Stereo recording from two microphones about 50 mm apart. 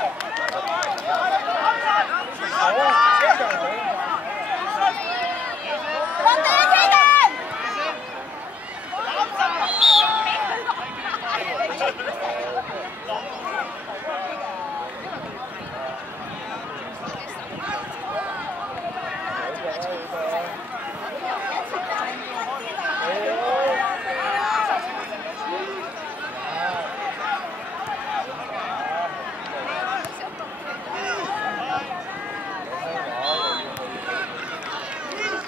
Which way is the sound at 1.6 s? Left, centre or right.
Centre.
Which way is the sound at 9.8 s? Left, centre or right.
Centre.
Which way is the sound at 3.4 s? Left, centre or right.
Right.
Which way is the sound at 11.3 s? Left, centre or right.
Right.